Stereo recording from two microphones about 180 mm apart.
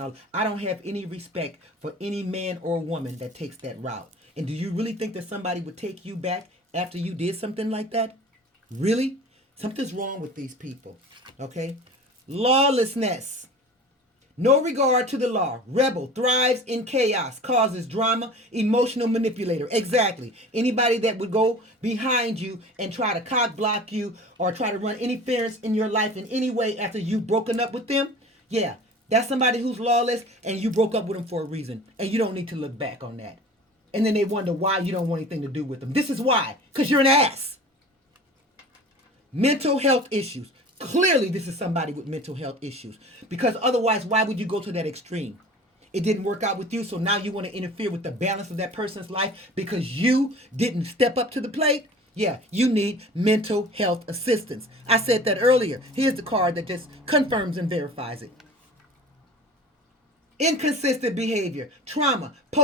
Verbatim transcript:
I don't have any respect for any man or woman that takes that route. And do you really think that somebody would take you back after you did something like that? Really? Something's wrong with these people. Okay? Lawlessness. No regard to the law. Rebel thrives in chaos, causes drama, emotional manipulator. Exactly. Anybody that would go behind you and try to cock block you or try to run interference in your life in any way after you've broken up with them, yeah, that's somebody who's lawless and you broke up with them for a reason. And you don't need to look back on that. And then they wonder why you don't want anything to do with them. This is why. Because you're an ass. Mental health issues. Clearly, this is somebody with mental health issues. Because otherwise, why would you go to that extreme? It didn't work out with you, so now you want to interfere with the balance of that person's life because you didn't step up to the plate? Yeah, you need mental health assistance. I said that earlier. Here's the card that just confirms and verifies it. Inconsistent behavior, trauma,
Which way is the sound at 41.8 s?
35° right (ahead or behind).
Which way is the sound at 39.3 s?
35° right (ahead or behind).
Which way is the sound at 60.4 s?
40° right (ahead or behind).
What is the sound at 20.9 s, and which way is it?
Speech, 35° right (ahead or behind).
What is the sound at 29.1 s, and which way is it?
Speech, 40° right (ahead or behind).